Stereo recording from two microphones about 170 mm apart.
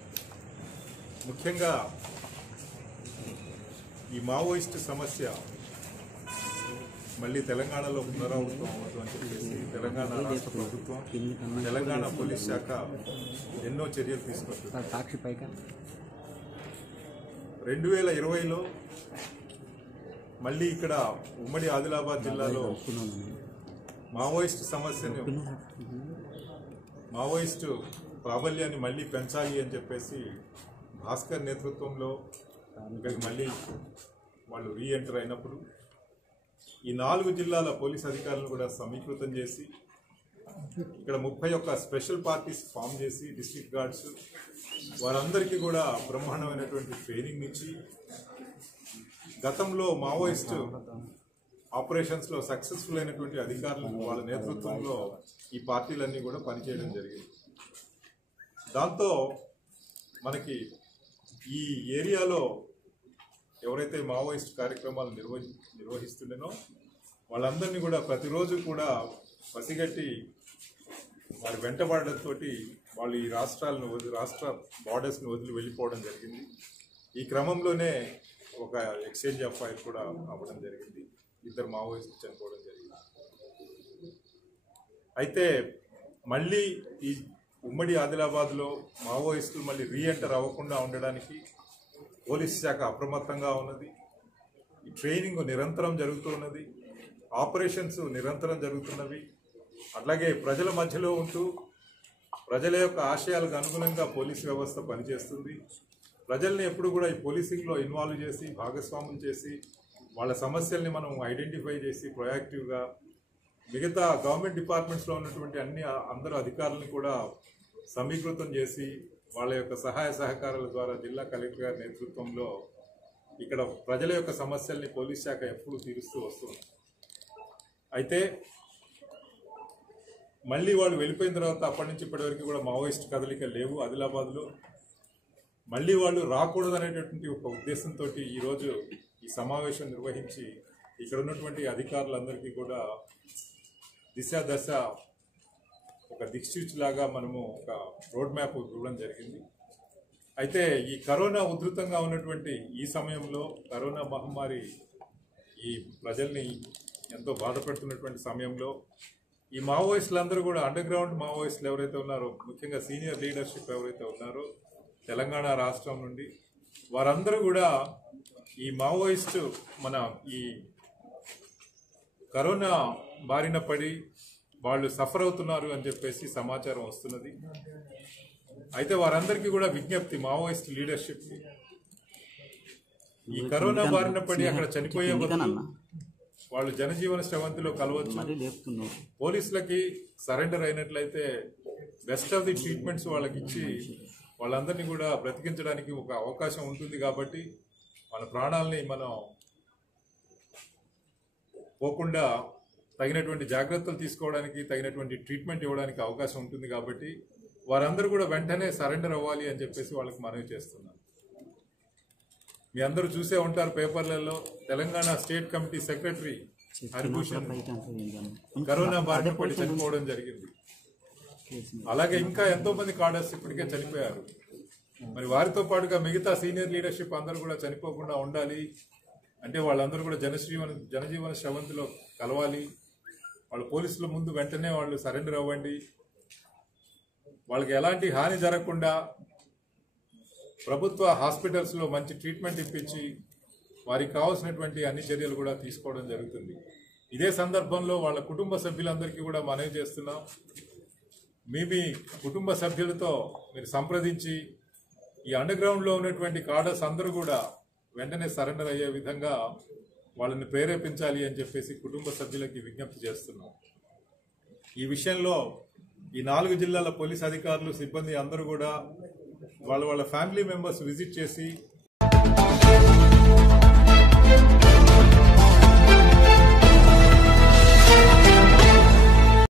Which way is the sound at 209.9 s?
Centre (ahead or behind).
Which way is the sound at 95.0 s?
5° right (ahead or behind).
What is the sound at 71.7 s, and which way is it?
A man's voice, centre (ahead or behind).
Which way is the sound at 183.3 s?
5° left (ahead or behind).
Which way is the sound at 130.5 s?
5° left (ahead or behind).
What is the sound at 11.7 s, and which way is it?
A man's voice, 5° left (ahead or behind).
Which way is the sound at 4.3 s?
10° left (ahead or behind).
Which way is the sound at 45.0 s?
Centre (ahead or behind).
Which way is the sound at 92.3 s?
Centre (ahead or behind).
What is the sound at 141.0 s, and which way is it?
Speech, 15° left (ahead or behind).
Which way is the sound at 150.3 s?
Centre (ahead or behind).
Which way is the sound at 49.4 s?
10° left (ahead or behind).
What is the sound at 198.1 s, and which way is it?
Speech, centre (ahead or behind).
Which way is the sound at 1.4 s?
5° left (ahead or behind).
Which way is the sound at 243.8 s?
5° right (ahead or behind).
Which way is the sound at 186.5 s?
5° left (ahead or behind).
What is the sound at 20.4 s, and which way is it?
A man's voice, 5° left (ahead or behind).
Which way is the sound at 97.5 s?
Centre (ahead or behind).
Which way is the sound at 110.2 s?
5° left (ahead or behind).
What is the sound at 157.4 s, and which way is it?
A man's voice, 5° left (ahead or behind).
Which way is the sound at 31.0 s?
5° left (ahead or behind).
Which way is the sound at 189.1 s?
5° left (ahead or behind).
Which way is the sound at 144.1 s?
Centre (ahead or behind).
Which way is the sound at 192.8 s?
10° left (ahead or behind).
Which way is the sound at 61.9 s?
10° left (ahead or behind).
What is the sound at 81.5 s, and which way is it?
A man's voice, centre (ahead or behind).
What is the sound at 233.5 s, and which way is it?
A man's voice, 5° right (ahead or behind).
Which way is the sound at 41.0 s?
5° left (ahead or behind).